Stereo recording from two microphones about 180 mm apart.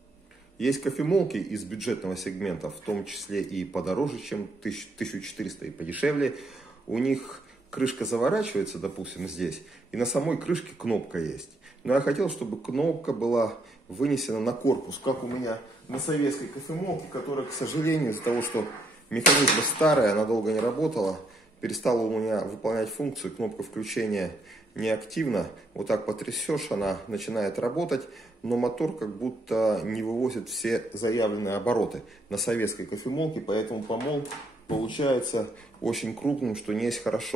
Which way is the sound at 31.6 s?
5° left (ahead or behind).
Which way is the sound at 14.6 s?
20° left (ahead or behind).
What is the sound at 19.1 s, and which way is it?
Speech, 5° left (ahead or behind).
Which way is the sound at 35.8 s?
Centre (ahead or behind).